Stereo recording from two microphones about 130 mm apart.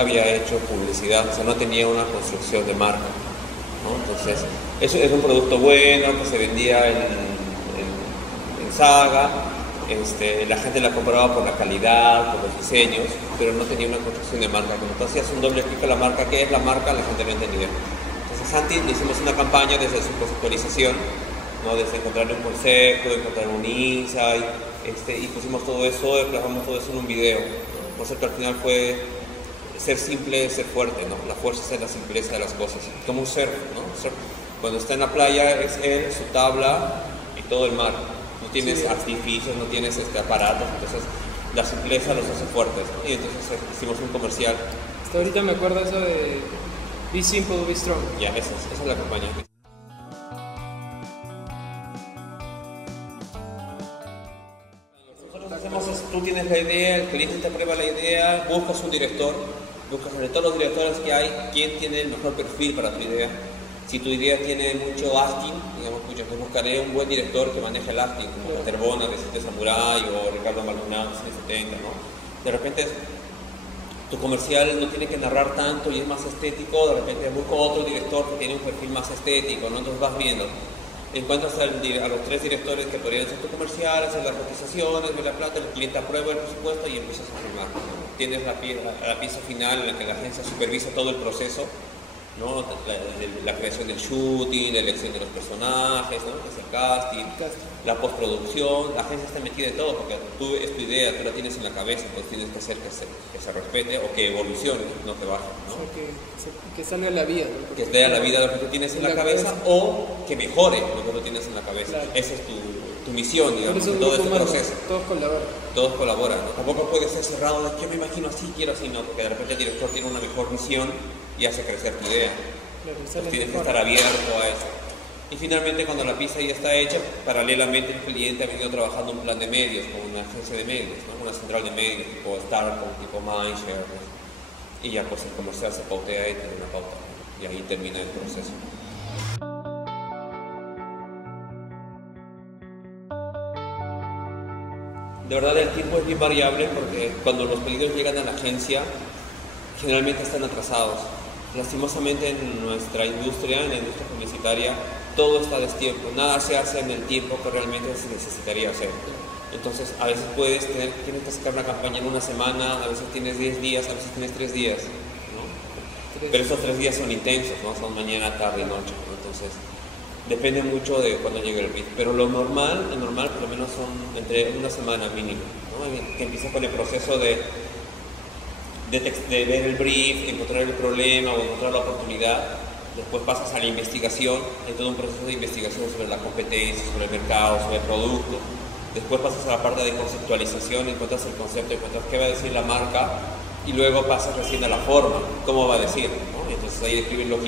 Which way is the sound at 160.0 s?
60° left (ahead or behind).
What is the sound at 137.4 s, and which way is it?
A man's voice, 60° left (ahead or behind).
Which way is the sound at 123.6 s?
55° left (ahead or behind).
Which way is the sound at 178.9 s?
65° left (ahead or behind).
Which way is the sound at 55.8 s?
70° left (ahead or behind).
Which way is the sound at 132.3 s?
55° left (ahead or behind).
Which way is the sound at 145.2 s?
70° left (ahead or behind).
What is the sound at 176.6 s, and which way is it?
A man's voice, 70° left (ahead or behind).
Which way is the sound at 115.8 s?
55° left (ahead or behind).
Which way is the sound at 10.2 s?
65° left (ahead or behind).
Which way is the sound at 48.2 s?
60° left (ahead or behind).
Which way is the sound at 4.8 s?
65° left (ahead or behind).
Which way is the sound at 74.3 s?
60° left (ahead or behind).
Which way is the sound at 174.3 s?
60° left (ahead or behind).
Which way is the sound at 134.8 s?
60° left (ahead or behind).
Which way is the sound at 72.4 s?
60° left (ahead or behind).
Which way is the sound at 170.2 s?
60° left (ahead or behind).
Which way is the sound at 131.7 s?
60° left (ahead or behind).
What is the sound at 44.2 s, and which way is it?
A man's voice, 55° left (ahead or behind).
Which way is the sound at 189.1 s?
60° left (ahead or behind).